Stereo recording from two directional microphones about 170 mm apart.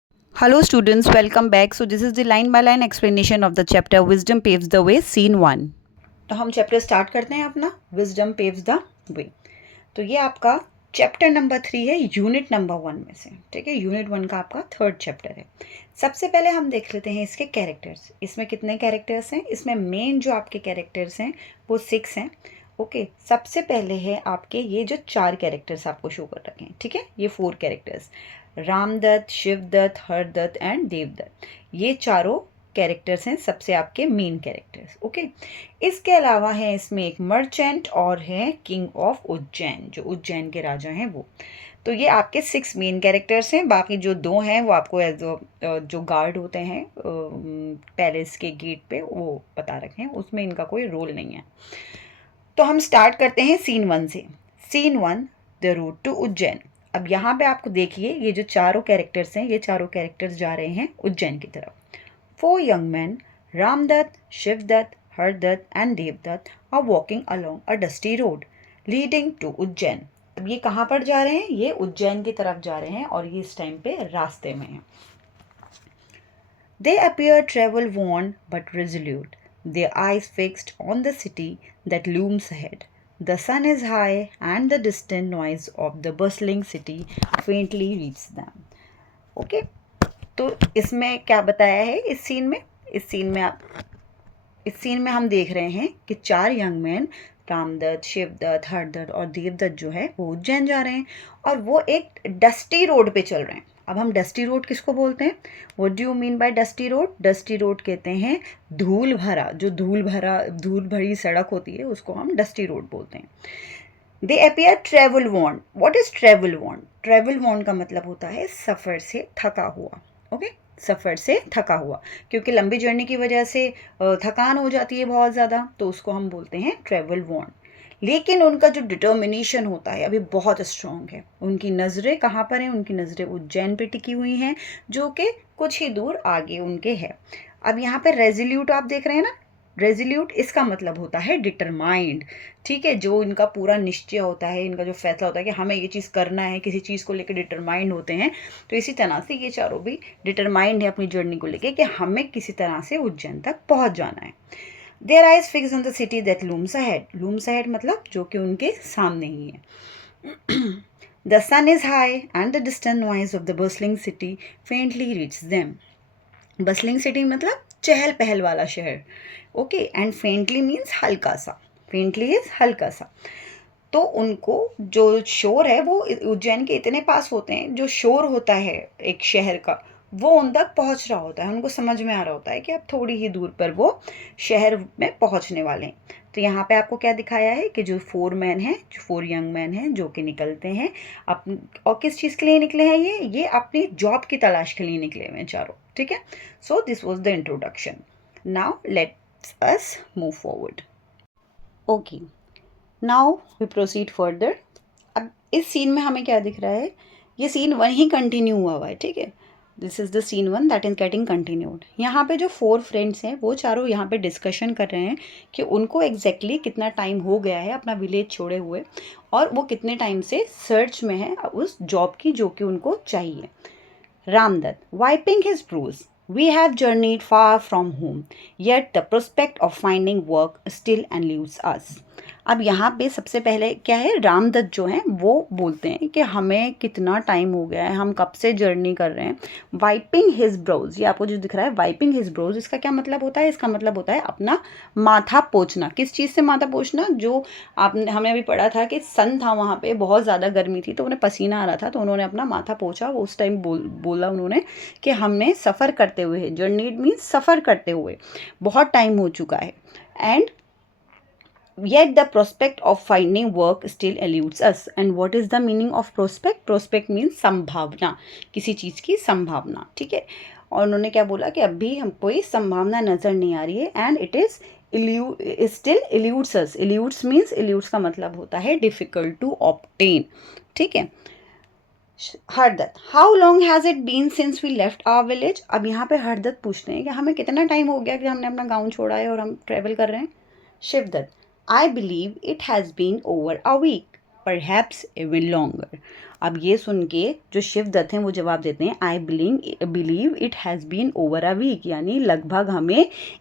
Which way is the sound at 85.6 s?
55° left (ahead or behind).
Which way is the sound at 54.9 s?
50° left (ahead or behind).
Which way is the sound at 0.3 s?
65° left (ahead or behind).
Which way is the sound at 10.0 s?
30° left (ahead or behind).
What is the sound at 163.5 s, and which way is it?
Speech, 75° left (ahead or behind).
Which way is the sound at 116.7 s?
75° left (ahead or behind).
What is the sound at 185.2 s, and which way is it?
Speech, 75° left (ahead or behind).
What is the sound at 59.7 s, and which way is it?
A woman's voice, 50° left (ahead or behind).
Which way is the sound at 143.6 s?
70° left (ahead or behind).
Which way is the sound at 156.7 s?
60° left (ahead or behind).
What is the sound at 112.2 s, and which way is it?
Speech, 65° left (ahead or behind).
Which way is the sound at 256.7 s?
10° left (ahead or behind).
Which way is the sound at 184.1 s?
60° left (ahead or behind).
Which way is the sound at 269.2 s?
30° left (ahead or behind).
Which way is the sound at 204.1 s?
20° left (ahead or behind).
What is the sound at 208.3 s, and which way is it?
Speech, 50° left (ahead or behind).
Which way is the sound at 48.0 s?
40° left (ahead or behind).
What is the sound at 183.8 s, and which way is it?
Speech, 35° left (ahead or behind).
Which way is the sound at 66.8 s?
55° left (ahead or behind).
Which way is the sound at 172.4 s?
45° left (ahead or behind).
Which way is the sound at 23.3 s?
35° left (ahead or behind).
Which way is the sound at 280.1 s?
25° left (ahead or behind).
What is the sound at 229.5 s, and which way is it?
Speech, 25° left (ahead or behind).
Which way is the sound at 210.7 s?
50° left (ahead or behind).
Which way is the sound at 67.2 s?
40° left (ahead or behind).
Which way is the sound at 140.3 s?
70° left (ahead or behind).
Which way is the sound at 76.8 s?
40° left (ahead or behind).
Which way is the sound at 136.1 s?
65° left (ahead or behind).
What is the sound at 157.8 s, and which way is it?
A woman's voice, 90° left.